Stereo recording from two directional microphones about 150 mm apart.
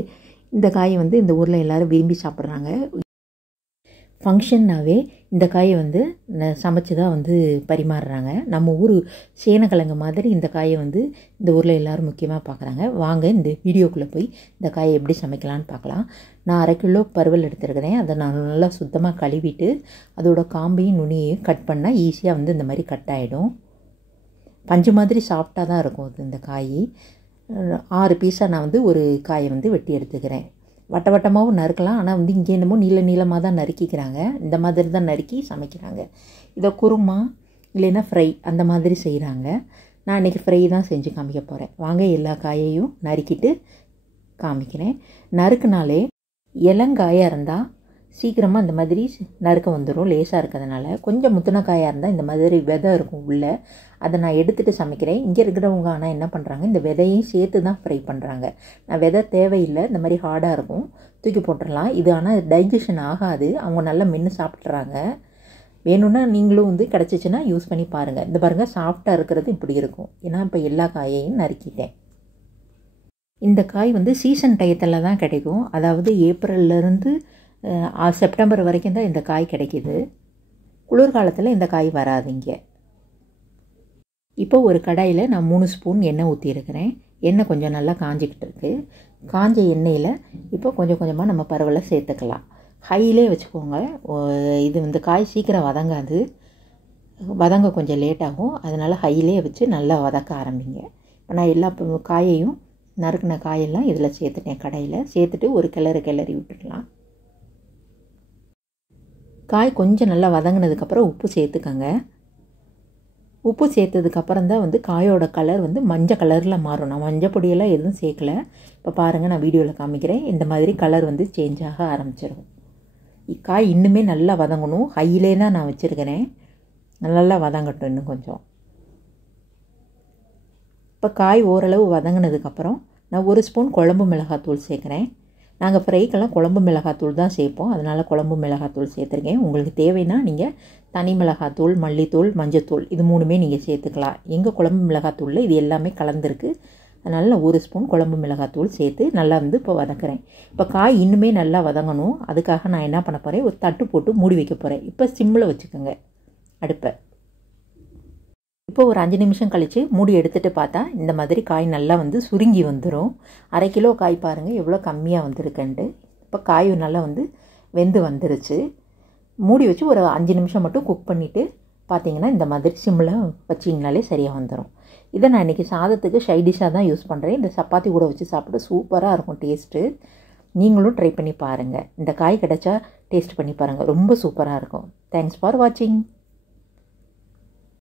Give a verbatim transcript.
இந்த காயை வந்து இந்த ஊரில் எல்லோரும் விரும்பி சாப்பிட்றாங்க. ஃபங்க்ஷன்னாவே இந்த காயை வந்து சமைச்சு தான் வந்து பரிமாறுறாங்க. நம்ம ஊர் சேனக்கிழங்கு மாதிரி இந்த காயை வந்து இந்த ஊரில் எல்லோரும் முக்கியமாக பார்க்குறாங்க. வாங்க இந்த வீடியோக்குள்ளே போய் இந்த காயை எப்படி சமைக்கலான்னு பார்க்கலாம். நான் அரை கிலோ பருவல் எடுத்துருக்கிறேன். அதை நான் நல்லா சுத்தமாக கழுவிட்டு அதோட காம்பையும் நுனியையும் கட் பண்ணால் ஈஸியாக வந்து இந்த மாதிரி கட் ஆகிடும். பஞ்சு மாதிரி சாஃப்டாக தான் இருக்கும் அது இந்த காய். ஆறு பீஸாக நான் வந்து ஒரு காயை வந்து வெட்டி எடுத்துக்கிறேன். வட்ட வட்டமாகவும் நறுக்கலாம், ஆனால் வந்து இங்கே என்னமோ நீள நீளமாக தான் நறுக்கிக்கிறாங்க. இந்த மாதிரி தான் நறுக்கி சமைக்கிறாங்க. இதை குருமா இல்லைன்னா ஃப்ரை அந்த மாதிரி செய்கிறாங்க. நான் இன்றைக்கி ஃப்ரை தான் செஞ்சு காமிக்க போகிறேன். வாங்க எல்லா காயையும் நறுக்கிட்டு காமிக்கிறேன். நறுக்குனாலே இளங்காயாக இருந்தால் சீக்கிரமாக இந்த மாதிரி நறுக்க வந்துடும், லேசாக இருக்கிறதுனால. கொஞ்சம் முத்தின காயாக இருந்தால் இந்த மாதிரி விதை இருக்கும் உள்ளே, அதை நான் எடுத்துகிட்டு சமைக்கிறேன். இங்கே இருக்கிறவங்க ஆனால் என்ன பண்ணுறாங்க, இந்த விதையும் சேர்த்து தான் ஃப்ரை பண்ணுறாங்க. நான் விதை தேவையில்லை, இந்த மாதிரி ஹார்டாக இருக்கும், தூக்கி போட்டுடலாம். இது ஆனால் டைஜஷன் ஆகாது, அவங்க நல்லா மென்று சாப்பிட்றாங்க. வேணும்னா நீங்களும் வந்து கிடச்சிச்சின்னா யூஸ் பண்ணி பாருங்கள். இந்த பாருங்கள், சாஃப்டாக இருக்கிறது இப்படி இருக்கும். ஏன்னா இப்போ எல்லா காயையும் நறுக்கிட்டேன். இந்த காய் வந்து சீசன் டயத்தில் தான் கிடைக்கும். அதாவது ஏப்ரல்லேருந்து செப்டம்பர் வரைக்கும் தான் இந்த காய் கிடைக்கிது. குளிர்காலத்தில் இந்த காய் வராதுங்க. இப்போ ஒரு கடாயில் நான் மூணு ஸ்பூன் எண்ணெய் ஊற்றிருக்கிறேன். எண்ணெய் கொஞ்சம் நல்லா காஞ்சிக்கிட்டு இருக்குது. காஞ்ச எண்ணெயில் இப்போ கொஞ்சம் கொஞ்சமாக நம்ம பருவலை சேர்த்துக்கலாம். ஹையிலே வச்சுக்கோங்க. இது வந்து காய் சீக்கிரம் வதங்காது, வதங்க கொஞ்சம் லேட்டாகும். அதனால் ஹையிலே வச்சு நல்லா வதக்க ஆரம்பிங்க. இப்போ நான் எல்லா காயையும் நறுக்கின காயெல்லாம் இதில் சேர்த்துட்டேன். கடாயில் சேர்த்துட்டு ஒரு கிளறு கிளறி விட்டுடலாம். காய் கொஞ்சம் நல்லா வதங்கினதுக்கப்புறம் உப்பு சேர்த்துக்கங்க. உப்பு சேர்த்ததுக்கப்புறம் தான் வந்து காயோட கலர் வந்து மஞ்சள் கலரில் மாறும். நான் மஞ்சள் பொடியெல்லாம் எதுவும் சேர்க்கலை. இப்போ பாருங்கள், நான் வீடியோவில் காமிக்கிறேன். இந்த மாதிரி கலர் வந்து சேஞ்ச் ஆக ஆரம்பிச்சிடும். காய் இன்னுமே நல்லா வதங்கணும். ஹையிலே தான் நான் வச்சுருக்கிறேன். நல்லா வதங்கட்டும் இன்னும் கொஞ்சம். இப்போ காய் ஓரளவு வதங்கினதுக்கப்புறம் நான் ஒரு ஸ்பூன் குழம்பு மிளகாத்தூள் சேர்க்குறேன். நாங்கள் ஃப்ரைக்கெல்லாம் குழம்பு மிளகாத்தூள் தான் சேர்ப்போம், அதனால் குழம்பு மிளகாத்தூள் சேர்த்துருக்கேன். உங்களுக்கு தேவைன்னா நீங்கள் தனி மிளகாத்தூள், மல்லித்தூள், மஞ்சத்தூள் இது மூணுமே நீங்கள் சேர்த்துக்கலாம். எங்கள் குழம்பு மிளகாத்தூளில் இது எல்லாமே கலந்துருக்கு. அதனால் நான் ஒரு ஸ்பூன் குழம்பு மிளகாத்தூள் சேர்த்து நல்லா வந்து இப்போ வதக்குறேன். இப்போ காய் இன்னுமே நல்லா வதங்கணும். அதுக்காக நான் என்ன பண்ண போகிறேன், ஒரு தட்டு போட்டு மூடி வைக்க போகிறேன். இப்போ சிம்மில் வச்சுக்கோங்க அடுப்பை. இப்போ ஒரு அஞ்சு நிமிஷம் கழித்து மூடி எடுத்துகிட்டு பார்த்தா இந்த மாதிரி காய் நல்லா வந்து சுருங்கி வந்துடும். அரை கிலோ காய் பாருங்கள் எவ்வளோ கம்மியாக வந்திருக்குன்ட்டு. இப்போ காய் நல்லா வந்து வெந்து வந்துருச்சு. மூடி வச்சு ஒரு அஞ்சு நிமிஷம் மட்டும் குக் பண்ணிவிட்டு பார்த்தீங்கன்னா இந்த மாதிரி சிம்மில் வச்சிங்கனாலே சரியாக வந்துடும். இதை நான் இன்றைக்கி சாதத்துக்கு சைடிஷாக தான் யூஸ் பண்ணுறேன். இந்த சப்பாத்தி கூட வச்சு சாப்பிட சூப்பராக இருக்கும் டேஸ்ட்டு. நீங்களும் ட்ரை பண்ணி பாருங்கள். இந்த காய் கிடச்சா டேஸ்ட் பண்ணி பாருங்கள், ரொம்ப சூப்பராக இருக்கும். தேங்க்ஸ் ஃபார் வாட்சிங்.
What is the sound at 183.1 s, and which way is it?
A woman's voice, 10° right (ahead or behind).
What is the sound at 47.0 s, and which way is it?
A woman's voice, 10° right (ahead or behind).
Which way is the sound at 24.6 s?
15° right (ahead or behind).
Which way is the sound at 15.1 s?
15° right (ahead or behind).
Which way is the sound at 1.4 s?
20° left (ahead or behind).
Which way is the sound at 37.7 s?
15° right (ahead or behind).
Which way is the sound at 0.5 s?
10° right (ahead or behind).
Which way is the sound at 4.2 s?
10° right (ahead or behind).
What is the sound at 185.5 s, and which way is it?
A woman's voice, 15° right (ahead or behind).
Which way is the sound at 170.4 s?
10° right (ahead or behind).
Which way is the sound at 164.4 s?
15° right (ahead or behind).